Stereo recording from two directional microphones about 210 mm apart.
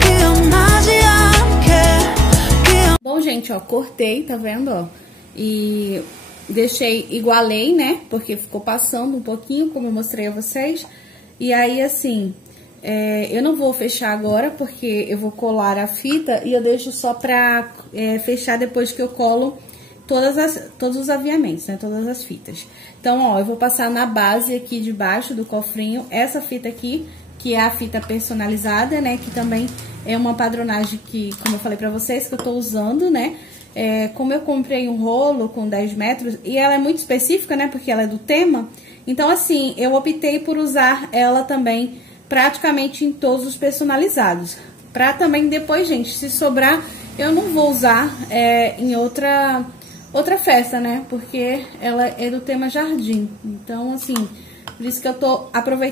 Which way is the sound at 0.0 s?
Centre (ahead or behind).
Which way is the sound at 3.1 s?
50° left (ahead or behind).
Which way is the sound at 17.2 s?
45° left (ahead or behind).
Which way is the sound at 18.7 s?
50° left (ahead or behind).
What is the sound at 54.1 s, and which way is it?
A woman's voice, 55° left (ahead or behind).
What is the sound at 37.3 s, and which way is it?
A woman's voice, 50° left (ahead or behind).